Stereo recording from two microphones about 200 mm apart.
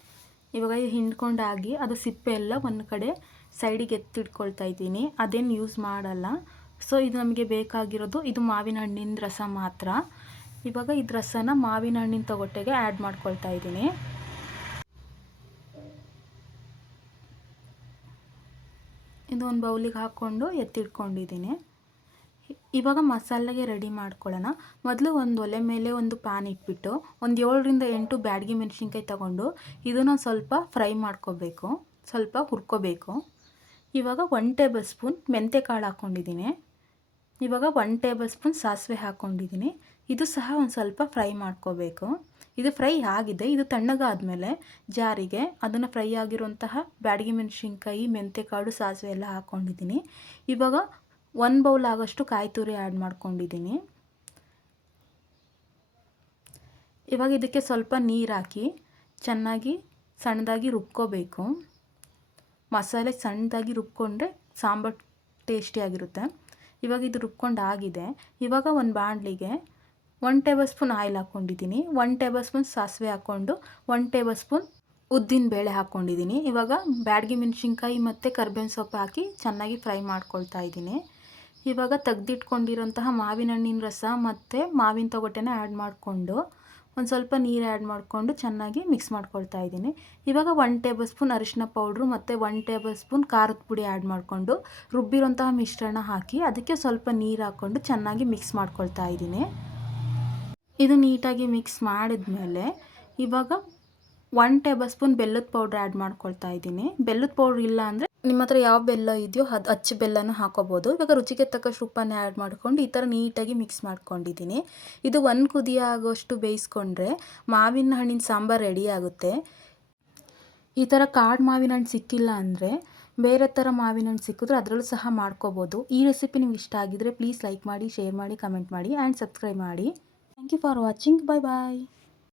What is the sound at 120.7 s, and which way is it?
A woman's voice, 20° left (ahead or behind).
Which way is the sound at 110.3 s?
15° left (ahead or behind).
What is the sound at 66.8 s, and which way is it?
A woman's voice, 10° left (ahead or behind).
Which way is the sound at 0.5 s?
10° left (ahead or behind).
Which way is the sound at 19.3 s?
10° left (ahead or behind).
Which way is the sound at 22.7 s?
15° left (ahead or behind).